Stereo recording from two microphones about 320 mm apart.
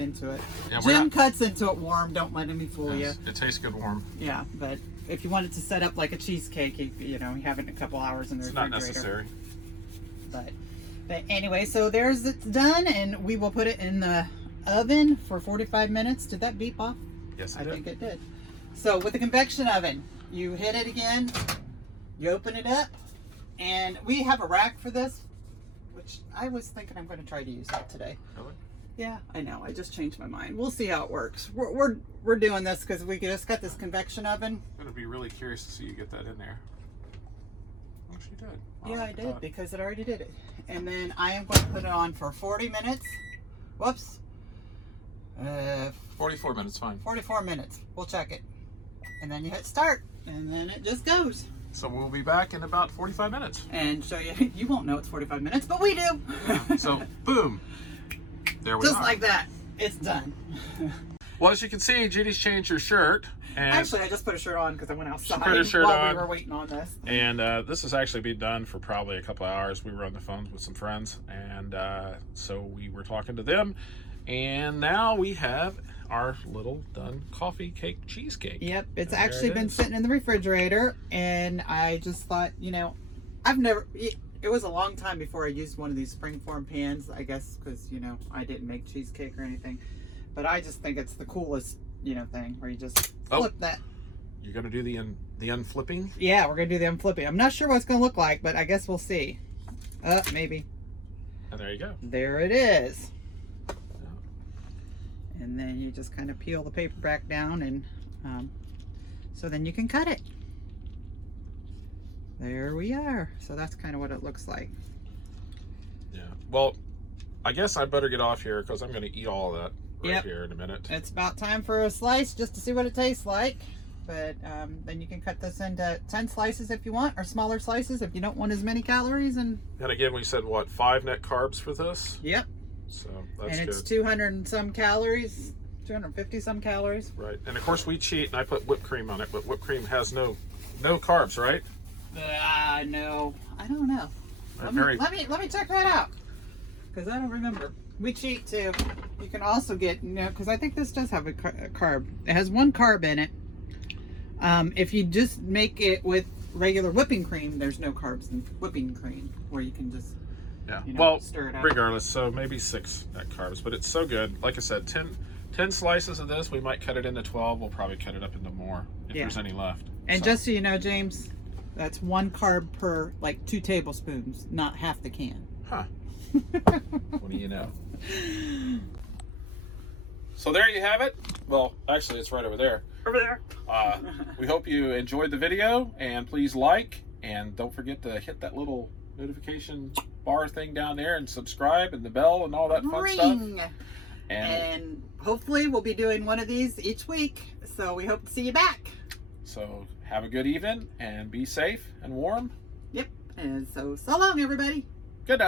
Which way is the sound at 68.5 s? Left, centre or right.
Centre.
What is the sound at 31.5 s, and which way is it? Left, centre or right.
Speech, centre.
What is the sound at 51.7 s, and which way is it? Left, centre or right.
Speech, centre.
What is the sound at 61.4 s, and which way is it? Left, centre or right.
Speech, centre.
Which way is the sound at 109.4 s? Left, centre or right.
Left.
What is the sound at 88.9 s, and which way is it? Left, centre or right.
Speech, centre.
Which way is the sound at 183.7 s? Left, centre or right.
Centre.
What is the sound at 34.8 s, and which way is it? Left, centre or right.
Speech, centre.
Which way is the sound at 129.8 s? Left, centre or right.
Centre.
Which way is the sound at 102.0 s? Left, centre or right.
Left.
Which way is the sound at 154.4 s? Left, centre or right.
Left.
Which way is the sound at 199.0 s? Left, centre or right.
Centre.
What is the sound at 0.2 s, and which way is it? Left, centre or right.
A woman's voice, centre.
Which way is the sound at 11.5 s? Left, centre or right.
Left.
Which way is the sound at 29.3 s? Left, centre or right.
Centre.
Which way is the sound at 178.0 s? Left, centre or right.
Left.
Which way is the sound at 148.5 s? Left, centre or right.
Centre.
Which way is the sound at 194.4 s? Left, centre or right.
Centre.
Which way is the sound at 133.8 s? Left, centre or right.
Left.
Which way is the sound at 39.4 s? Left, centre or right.
Centre.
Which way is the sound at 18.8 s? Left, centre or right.
Centre.